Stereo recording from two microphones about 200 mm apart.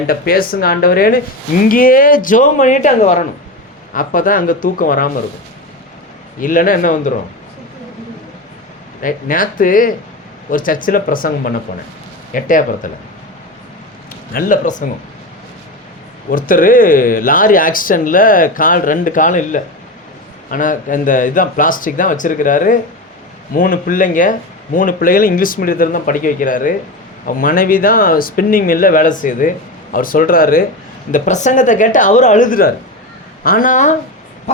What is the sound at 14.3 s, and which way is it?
Speech, 40° left (ahead or behind).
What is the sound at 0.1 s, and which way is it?
Speech, 45° left (ahead or behind).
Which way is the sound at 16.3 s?
45° left (ahead or behind).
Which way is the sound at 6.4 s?
45° left (ahead or behind).